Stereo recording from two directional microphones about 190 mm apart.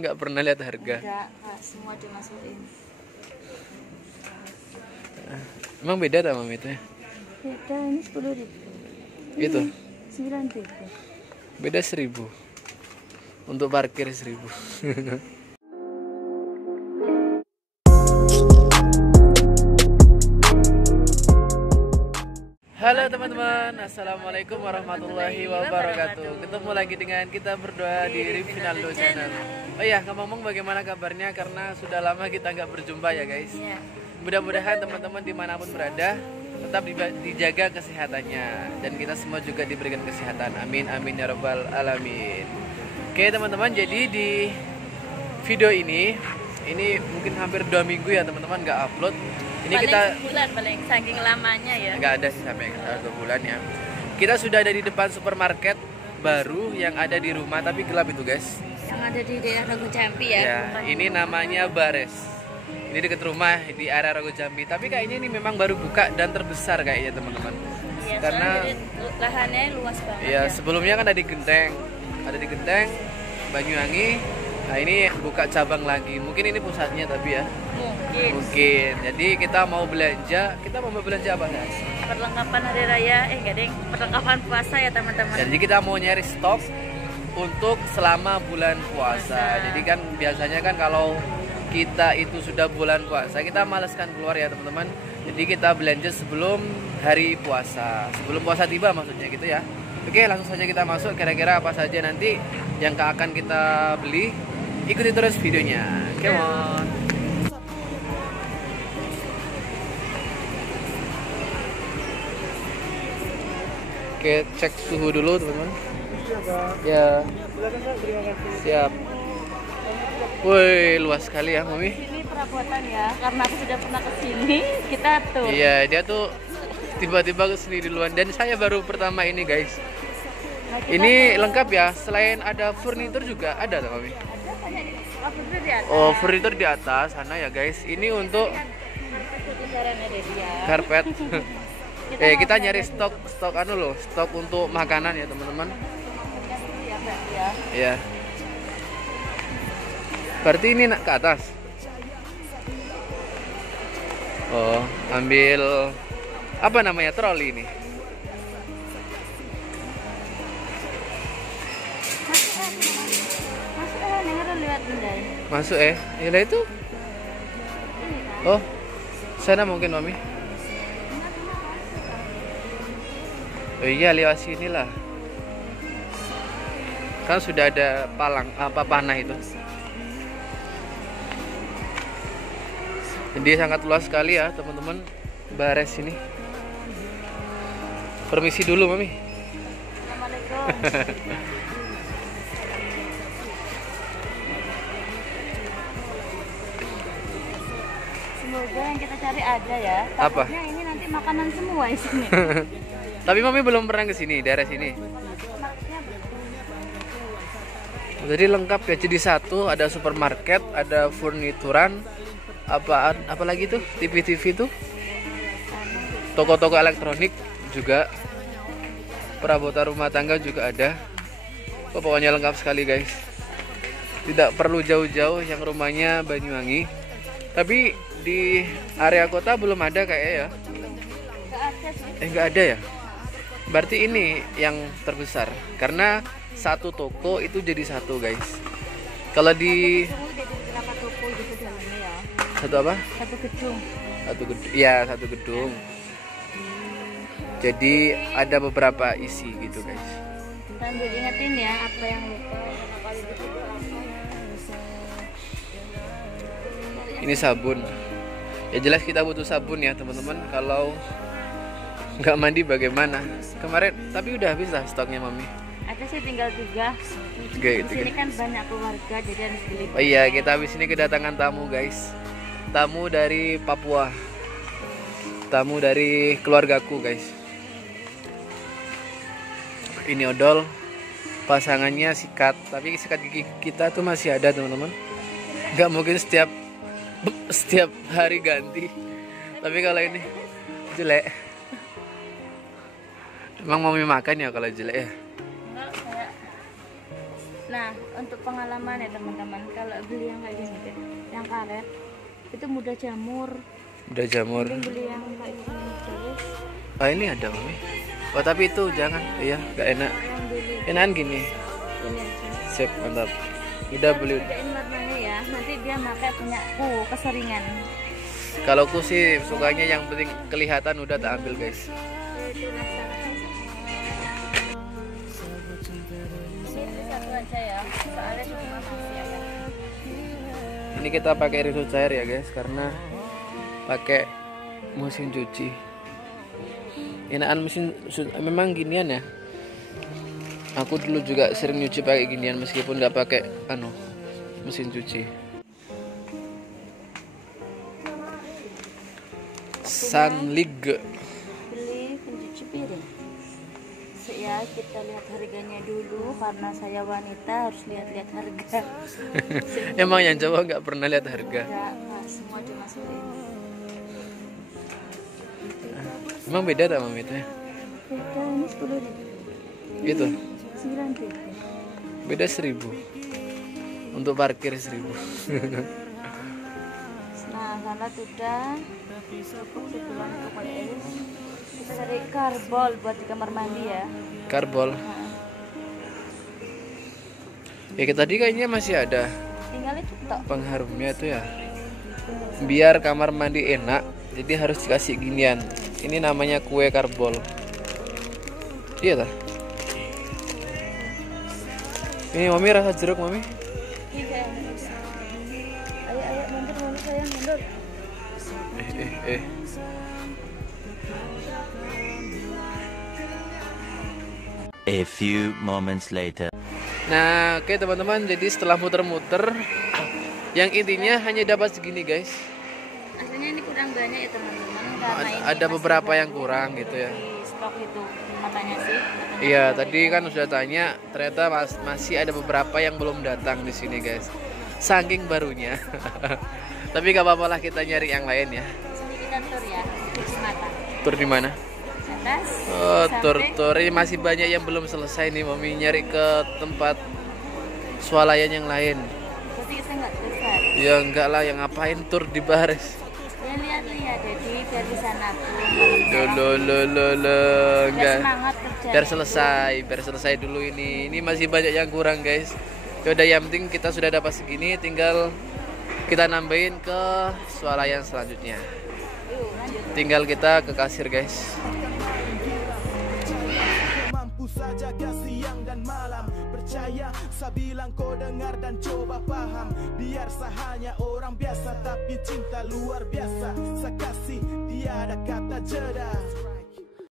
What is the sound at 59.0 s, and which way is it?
Speech, 55° left (ahead or behind).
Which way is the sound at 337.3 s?
20° left (ahead or behind).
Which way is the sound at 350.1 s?
Centre (ahead or behind).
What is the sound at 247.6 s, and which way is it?
Speech, 15° left (ahead or behind).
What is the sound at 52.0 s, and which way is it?
A man's voice, 5° right (ahead or behind).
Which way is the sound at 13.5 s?
5° left (ahead or behind).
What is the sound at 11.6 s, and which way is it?
A man's voice, 5° left (ahead or behind).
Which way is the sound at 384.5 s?
5° left (ahead or behind).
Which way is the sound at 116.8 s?
20° right (ahead or behind).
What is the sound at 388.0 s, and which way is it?
Speech, centre (ahead or behind).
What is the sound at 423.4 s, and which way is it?
A woman's voice, 50° left (ahead or behind).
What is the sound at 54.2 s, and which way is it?
A man's voice, 5° right (ahead or behind).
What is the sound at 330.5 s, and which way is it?
Speech, 5° left (ahead or behind).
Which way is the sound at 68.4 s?
Centre (ahead or behind).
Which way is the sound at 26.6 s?
5° right (ahead or behind).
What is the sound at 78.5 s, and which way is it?
A man's voice, 10° right (ahead or behind).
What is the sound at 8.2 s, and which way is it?
Speech, 20° right (ahead or behind).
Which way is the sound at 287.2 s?
10° right (ahead or behind).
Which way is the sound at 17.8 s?
Centre (ahead or behind).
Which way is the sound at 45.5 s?
5° right (ahead or behind).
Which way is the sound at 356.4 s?
15° left (ahead or behind).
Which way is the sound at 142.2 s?
10° left (ahead or behind).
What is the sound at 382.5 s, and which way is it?
Speech, 5° right (ahead or behind).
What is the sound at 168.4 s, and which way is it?
A man's voice, 15° left (ahead or behind).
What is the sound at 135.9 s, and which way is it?
Speech, 15° left (ahead or behind).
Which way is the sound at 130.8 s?
10° left (ahead or behind).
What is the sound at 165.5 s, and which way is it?
Speech, 10° left (ahead or behind).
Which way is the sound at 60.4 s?
5° left (ahead or behind).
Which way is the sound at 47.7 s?
5° right (ahead or behind).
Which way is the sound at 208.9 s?
10° left (ahead or behind).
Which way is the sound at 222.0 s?
Centre (ahead or behind).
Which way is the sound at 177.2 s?
Centre (ahead or behind).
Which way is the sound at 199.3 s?
Centre (ahead or behind).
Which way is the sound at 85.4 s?
10° right (ahead or behind).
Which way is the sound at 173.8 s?
10° left (ahead or behind).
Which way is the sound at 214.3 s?
15° left (ahead or behind).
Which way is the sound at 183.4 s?
Centre (ahead or behind).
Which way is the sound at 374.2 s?
Centre (ahead or behind).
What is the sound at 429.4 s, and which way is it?
Speech, centre (ahead or behind).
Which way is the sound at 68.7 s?
20° left (ahead or behind).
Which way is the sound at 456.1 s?
Centre (ahead or behind).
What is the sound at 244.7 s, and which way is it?
Speech, 15° left (ahead or behind).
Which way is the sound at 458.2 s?
15° left (ahead or behind).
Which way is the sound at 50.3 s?
25° left (ahead or behind).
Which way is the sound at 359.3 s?
Centre (ahead or behind).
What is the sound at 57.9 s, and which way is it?
Speech, 15° left (ahead or behind).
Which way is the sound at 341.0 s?
15° left (ahead or behind).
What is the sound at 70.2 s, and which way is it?
A man's voice, 10° right (ahead or behind).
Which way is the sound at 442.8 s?
Centre (ahead or behind).